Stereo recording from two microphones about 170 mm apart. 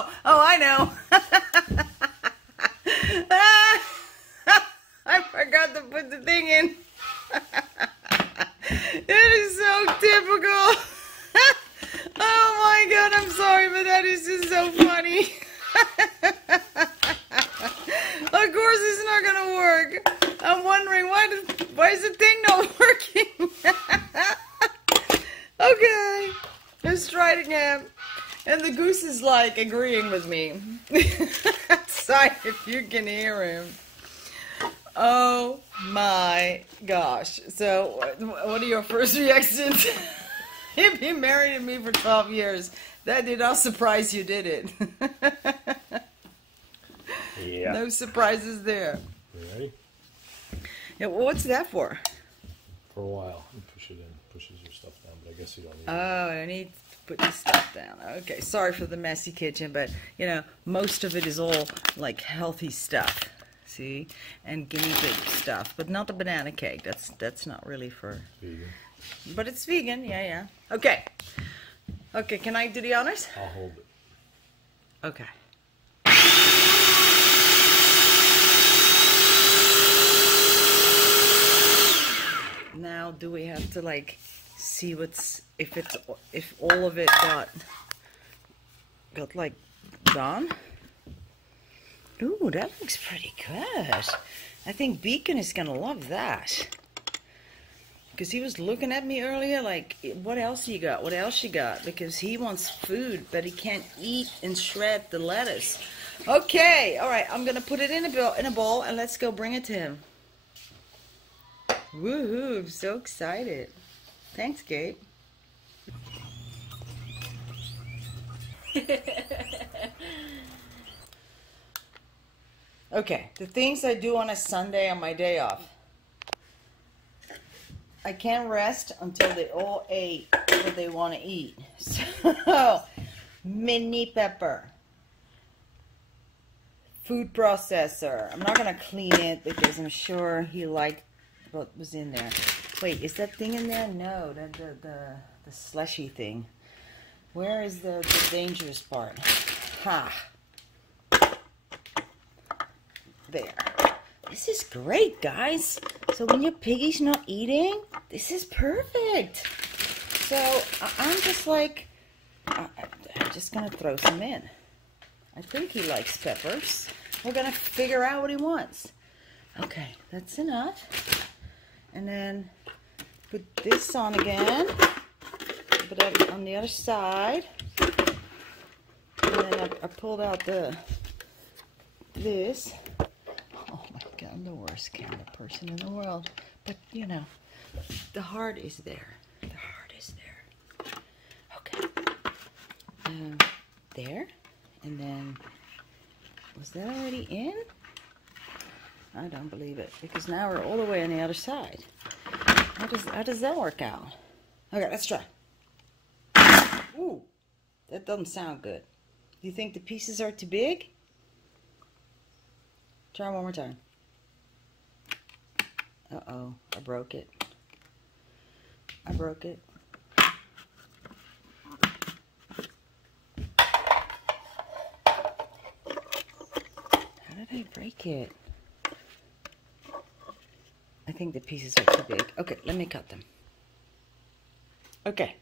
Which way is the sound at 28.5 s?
20° right (ahead or behind).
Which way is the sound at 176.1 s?
Centre (ahead or behind).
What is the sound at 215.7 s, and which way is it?
Speech, 5° left (ahead or behind).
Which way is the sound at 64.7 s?
25° left (ahead or behind).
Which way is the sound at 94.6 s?
Centre (ahead or behind).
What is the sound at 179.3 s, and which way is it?
Speech, centre (ahead or behind).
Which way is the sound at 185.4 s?
45° left (ahead or behind).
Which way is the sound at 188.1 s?
Centre (ahead or behind).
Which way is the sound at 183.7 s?
45° left (ahead or behind).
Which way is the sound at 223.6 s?
30° right (ahead or behind).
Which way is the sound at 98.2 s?
5° right (ahead or behind).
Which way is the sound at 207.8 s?
Centre (ahead or behind).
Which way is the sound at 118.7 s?
40° right (ahead or behind).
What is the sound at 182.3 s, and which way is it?
Speech, 20° left (ahead or behind).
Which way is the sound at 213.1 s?
Centre (ahead or behind).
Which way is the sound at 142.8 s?
10° right (ahead or behind).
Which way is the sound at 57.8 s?
5° right (ahead or behind).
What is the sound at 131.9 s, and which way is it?
Cough, centre (ahead or behind).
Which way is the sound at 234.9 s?
Centre (ahead or behind).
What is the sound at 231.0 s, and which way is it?
Speech, 10° left (ahead or behind).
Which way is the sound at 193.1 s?
Centre (ahead or behind).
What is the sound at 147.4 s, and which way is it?
Speech, 35° right (ahead or behind).